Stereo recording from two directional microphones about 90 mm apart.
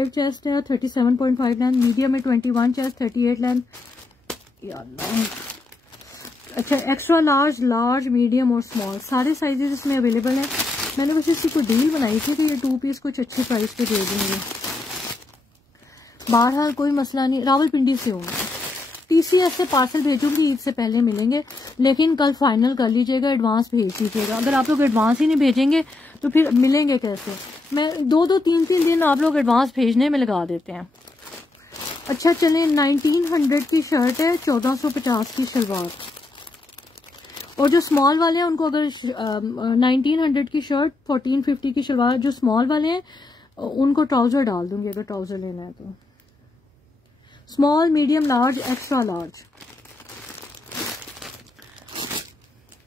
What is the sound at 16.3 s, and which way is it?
Speech, 40° left (ahead or behind).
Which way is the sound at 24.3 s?
10° right (ahead or behind).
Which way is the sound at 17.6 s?
50° left (ahead or behind).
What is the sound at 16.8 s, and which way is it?
Speech, 50° left (ahead or behind).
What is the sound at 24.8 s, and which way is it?
Speech, 25° right (ahead or behind).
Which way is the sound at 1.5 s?
40° left (ahead or behind).